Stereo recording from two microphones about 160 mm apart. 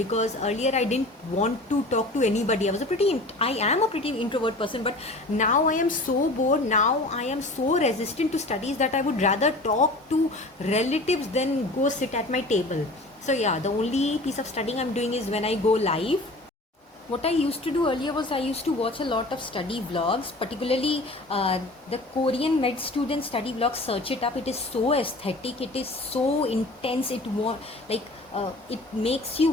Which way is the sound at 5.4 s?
55° left (ahead or behind).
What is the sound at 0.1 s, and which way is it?
A woman's voice, 45° left (ahead or behind).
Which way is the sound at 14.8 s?
45° left (ahead or behind).